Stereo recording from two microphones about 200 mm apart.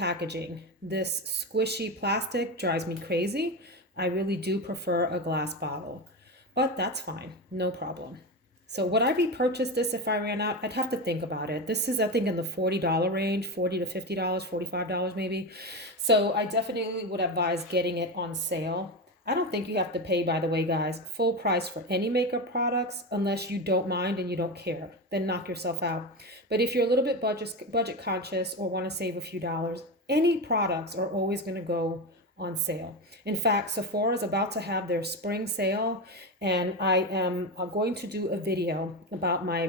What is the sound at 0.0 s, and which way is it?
Speech, 55° right (ahead or behind).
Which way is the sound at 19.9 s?
55° right (ahead or behind).